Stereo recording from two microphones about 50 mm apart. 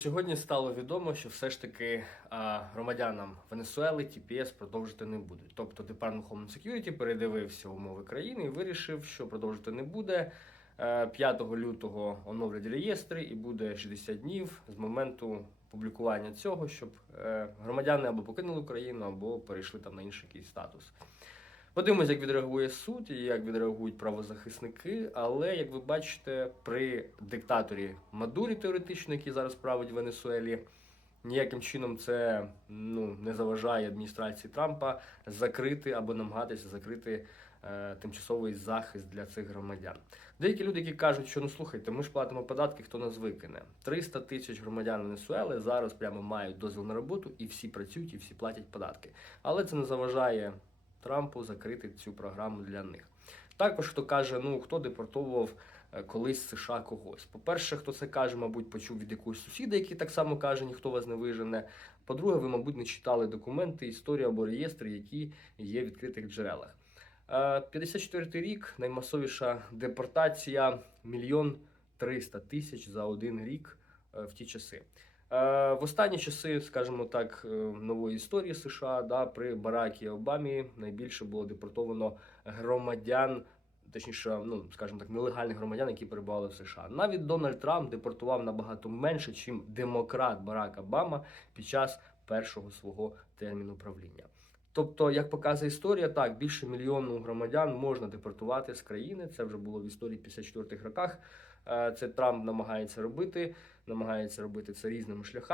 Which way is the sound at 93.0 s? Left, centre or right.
Right.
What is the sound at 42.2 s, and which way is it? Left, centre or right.
Speech, right.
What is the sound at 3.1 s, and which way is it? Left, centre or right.
Speech, right.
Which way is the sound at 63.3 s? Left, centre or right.
Right.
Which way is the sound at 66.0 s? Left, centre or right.
Right.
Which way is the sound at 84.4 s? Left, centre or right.
Right.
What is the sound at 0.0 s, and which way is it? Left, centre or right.
Speech, right.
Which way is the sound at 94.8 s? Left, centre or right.
Right.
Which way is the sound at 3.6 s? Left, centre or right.
Centre.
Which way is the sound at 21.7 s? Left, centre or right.
Right.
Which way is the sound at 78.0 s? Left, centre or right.
Right.